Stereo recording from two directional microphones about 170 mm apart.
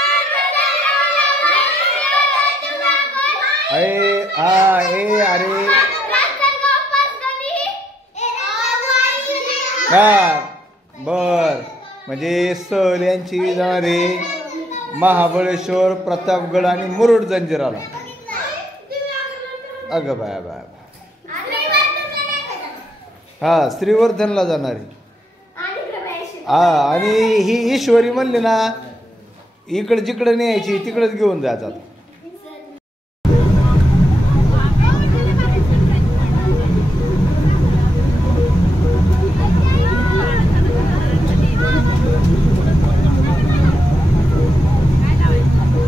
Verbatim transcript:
अरे आ ए अरे हा बर म्हणजे सहल्यांची जाणारे महाबळेश्वर, प्रतापगड आणि मुरुड जंजिराला. अगं बाय बाय हा श्रीवर्धनला जाणारी हा. आणि ही ईश्वरी म्हणली ना इकडे जिकडे न्यायची तिकडेच घेऊन जायचं.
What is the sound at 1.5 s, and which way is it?
Child singing, 10° left (ahead or behind).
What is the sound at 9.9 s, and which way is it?
Speech, 10° right (ahead or behind).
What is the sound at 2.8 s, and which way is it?
Children playing, 10° left (ahead or behind).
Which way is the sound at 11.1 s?
5° right (ahead or behind).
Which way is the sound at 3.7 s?
10° right (ahead or behind).